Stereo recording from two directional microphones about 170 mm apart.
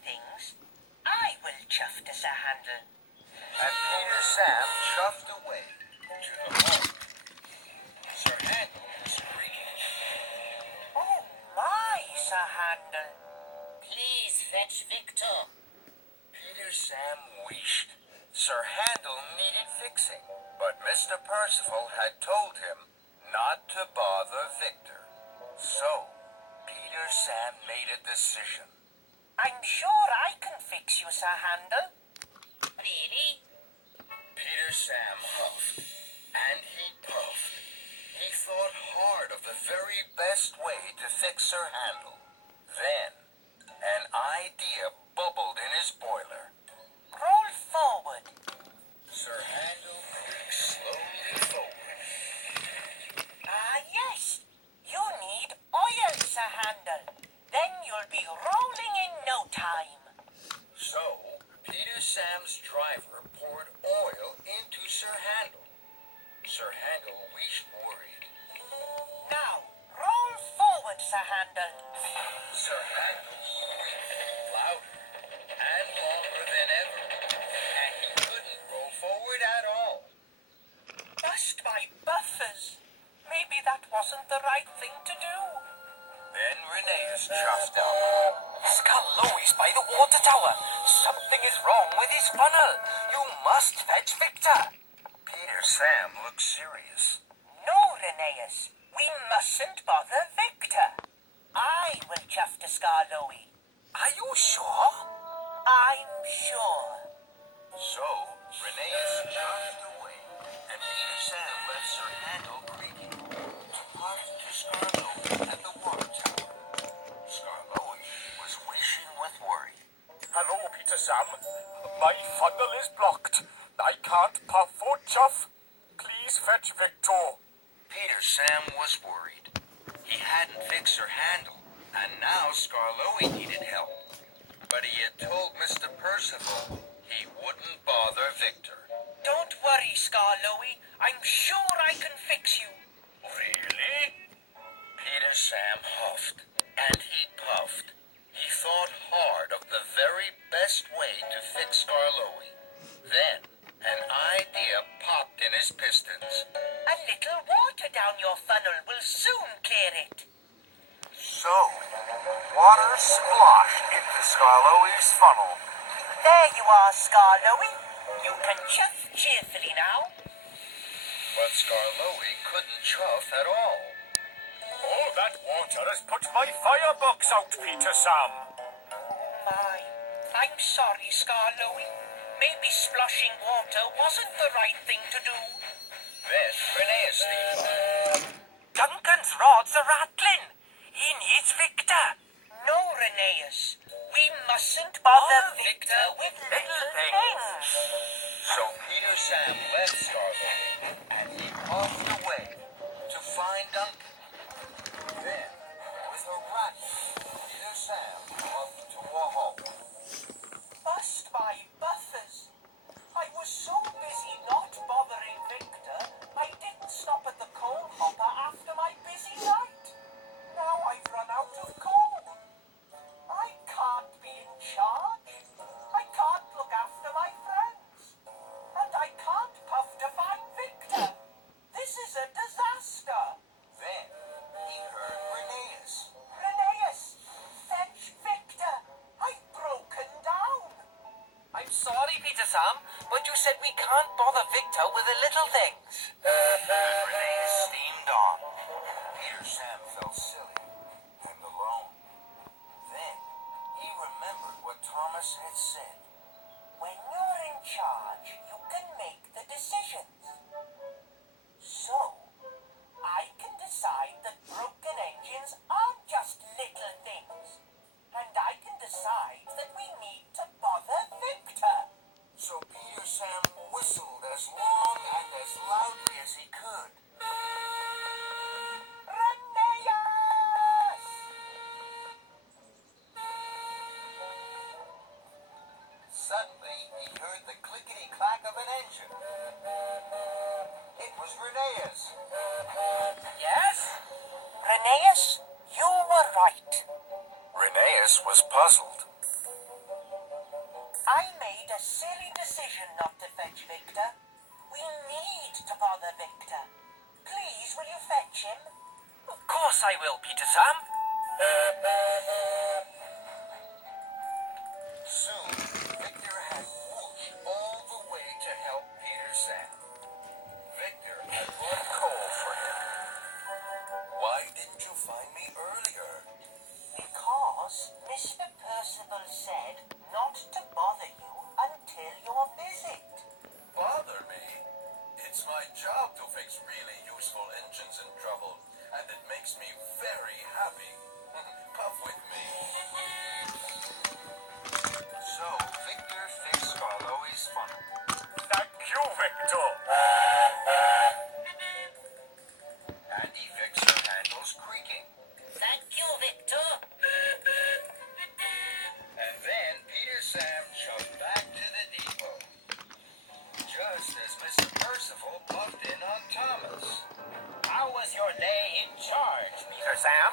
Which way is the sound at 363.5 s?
45° left (ahead or behind).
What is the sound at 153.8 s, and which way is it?
Music, 65° left (ahead or behind).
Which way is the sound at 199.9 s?
60° left (ahead or behind).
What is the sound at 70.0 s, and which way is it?
Music, centre (ahead or behind).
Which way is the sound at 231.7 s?
25° right (ahead or behind).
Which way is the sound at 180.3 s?
65° left (ahead or behind).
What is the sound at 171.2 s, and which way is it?
Speech, 65° left (ahead or behind).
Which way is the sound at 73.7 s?
45° left (ahead or behind).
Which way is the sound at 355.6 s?
55° left (ahead or behind).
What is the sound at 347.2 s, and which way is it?
Music, 15° left (ahead or behind).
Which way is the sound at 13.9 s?
55° left (ahead or behind).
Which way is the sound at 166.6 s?
20° right (ahead or behind).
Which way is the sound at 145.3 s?
60° left (ahead or behind).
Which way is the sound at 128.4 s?
60° left (ahead or behind).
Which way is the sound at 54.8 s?
15° right (ahead or behind).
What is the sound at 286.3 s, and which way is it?
Synthetic singing, 25° right (ahead or behind).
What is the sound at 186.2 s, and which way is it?
Synthetic singing, 60° left (ahead or behind).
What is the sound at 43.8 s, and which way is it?
Music, 5° right (ahead or behind).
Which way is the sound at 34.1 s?
55° left (ahead or behind).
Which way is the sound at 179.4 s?
60° left (ahead or behind).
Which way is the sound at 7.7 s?
50° left (ahead or behind).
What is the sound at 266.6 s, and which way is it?
Music, 30° right (ahead or behind).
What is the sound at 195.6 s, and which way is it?
Music, 60° left (ahead or behind).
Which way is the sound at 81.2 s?
60° left (ahead or behind).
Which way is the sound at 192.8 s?
60° left (ahead or behind).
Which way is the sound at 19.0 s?
5° right (ahead or behind).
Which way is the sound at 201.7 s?
30° left (ahead or behind).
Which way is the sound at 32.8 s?
55° left (ahead or behind).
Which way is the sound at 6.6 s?
30° left (ahead or behind).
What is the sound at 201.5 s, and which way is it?
Vehicle, 15° left (ahead or behind).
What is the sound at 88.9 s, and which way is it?
Music, 45° right (ahead or behind).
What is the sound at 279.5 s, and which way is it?
Synthetic singing, 20° right (ahead or behind).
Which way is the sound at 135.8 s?
60° left (ahead or behind).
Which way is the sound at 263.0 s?
30° right (ahead or behind).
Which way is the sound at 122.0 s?
30° right (ahead or behind).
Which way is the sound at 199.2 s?
65° left (ahead or behind).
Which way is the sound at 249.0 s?
10° right (ahead or behind).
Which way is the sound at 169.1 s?
60° left (ahead or behind).